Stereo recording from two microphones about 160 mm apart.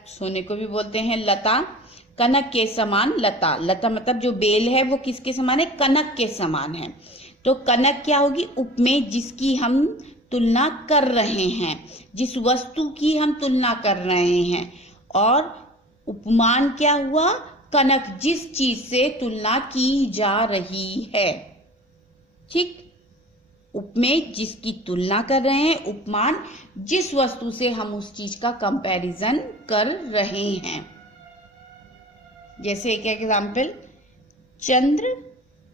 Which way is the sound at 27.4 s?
35° left (ahead or behind).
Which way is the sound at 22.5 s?
35° left (ahead or behind).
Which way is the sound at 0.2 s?
40° left (ahead or behind).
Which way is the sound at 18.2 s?
40° left (ahead or behind).